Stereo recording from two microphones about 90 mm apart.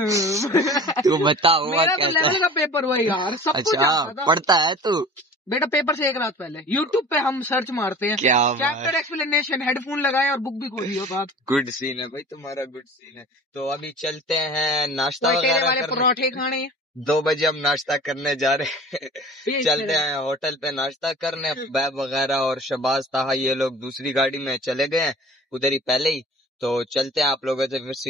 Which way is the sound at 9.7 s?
20° left (ahead or behind).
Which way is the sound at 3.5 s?
45° right (ahead or behind).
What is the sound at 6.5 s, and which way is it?
A man's voice, 20° left (ahead or behind).